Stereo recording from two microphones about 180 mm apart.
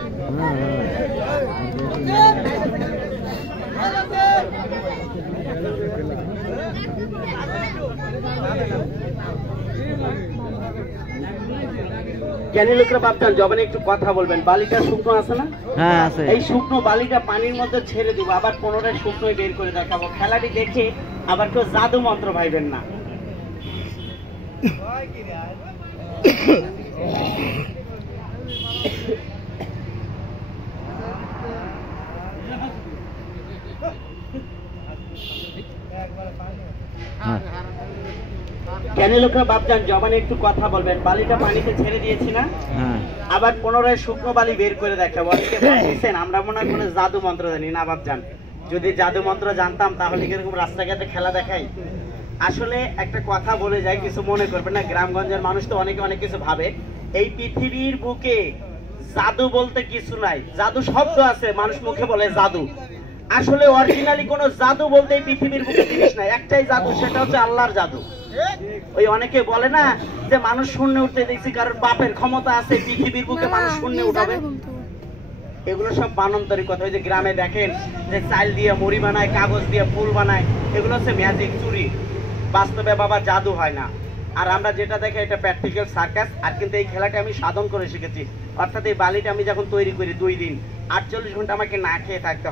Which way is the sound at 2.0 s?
35° left (ahead or behind).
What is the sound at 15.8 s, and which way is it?
A man's voice, centre (ahead or behind).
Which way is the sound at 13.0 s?
20° left (ahead or behind).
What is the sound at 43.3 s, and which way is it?
A man's voice, 20° left (ahead or behind).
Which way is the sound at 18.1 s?
30° left (ahead or behind).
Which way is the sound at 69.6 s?
20° left (ahead or behind).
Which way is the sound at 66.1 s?
20° left (ahead or behind).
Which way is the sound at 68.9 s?
15° left (ahead or behind).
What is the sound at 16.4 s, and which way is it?
Speech, 10° left (ahead or behind).